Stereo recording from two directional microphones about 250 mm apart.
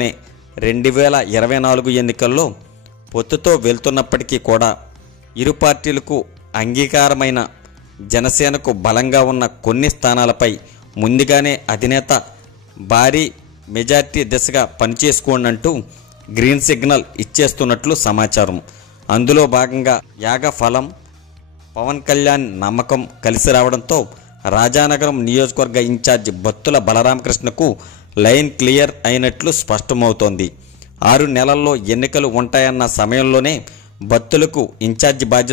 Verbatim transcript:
రెండు వేల ఇరవై నాలుగు ఎన్నికల్లో పొత్తుతో వెళ్తున్నప్పటికీ కూడా ఇరు పార్టీలకు అంగీకారమైన జనసేనకు బలంగా ఉన్న కొన్ని స్థానాలపై ముందుగానే అధినేత భారీ మెజార్టీ దిశగా పనిచేసుకోండంటూ గ్రీన్ సిగ్నల్ ఇచ్చేస్తున్నట్లు సమాచారం. అందులో భాగంగా యాగ ఫలం పవన్ కళ్యాణ్ నమ్మకం కలిసి రావడంతో రాజానగరం నియోజకవర్గ ఇన్ఛార్జ్ బత్తుల బలరామకృష్ణకు లైన్ క్లియర్ అయినట్లు స్పష్టమవుతోంది. ఆరు నెలల్లో ఎన్నికలు ఉంటాయన్న సమయంలోనే బత్తులకు ఇన్ఛార్జ్ బాధ్యత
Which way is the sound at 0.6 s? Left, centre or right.
Left.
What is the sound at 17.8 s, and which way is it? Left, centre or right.
A man's voice, left.